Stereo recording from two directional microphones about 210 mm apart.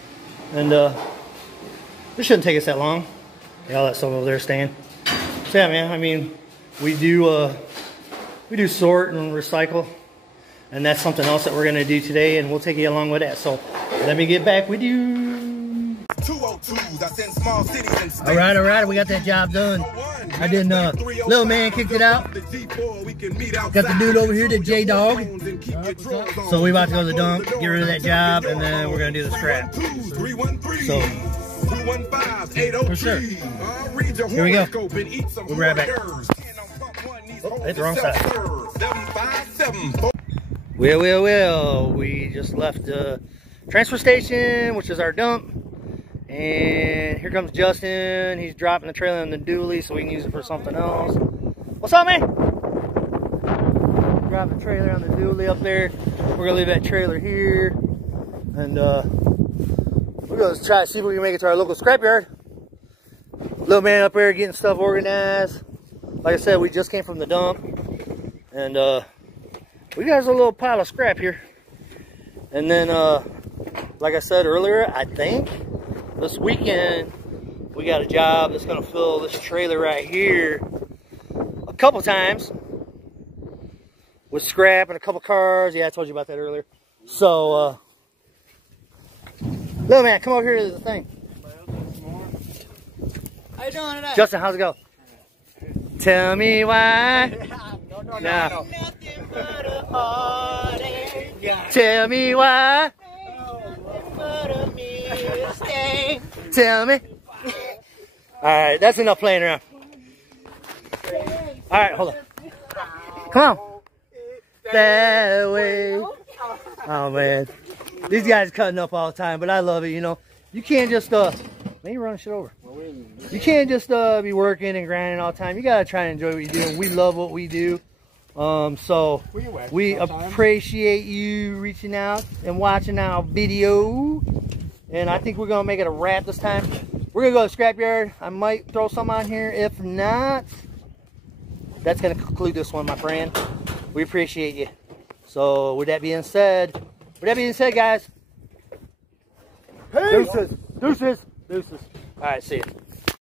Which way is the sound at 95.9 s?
10° right (ahead or behind).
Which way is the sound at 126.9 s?
Centre (ahead or behind).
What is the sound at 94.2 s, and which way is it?
Speech, 10° right (ahead or behind).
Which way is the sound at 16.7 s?
50° left (ahead or behind).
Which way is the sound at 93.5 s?
5° left (ahead or behind).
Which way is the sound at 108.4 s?
15° right (ahead or behind).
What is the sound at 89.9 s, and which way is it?
Speech, 15° right (ahead or behind).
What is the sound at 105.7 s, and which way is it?
Speech, centre (ahead or behind).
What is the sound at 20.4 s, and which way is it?
Speech, 35° left (ahead or behind).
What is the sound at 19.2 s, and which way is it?
Music, 75° left (ahead or behind).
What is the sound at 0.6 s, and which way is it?
Speech, 5° right (ahead or behind).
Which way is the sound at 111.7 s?
5° right (ahead or behind).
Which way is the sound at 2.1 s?
Centre (ahead or behind).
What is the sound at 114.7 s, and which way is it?
Speech, 10° right (ahead or behind).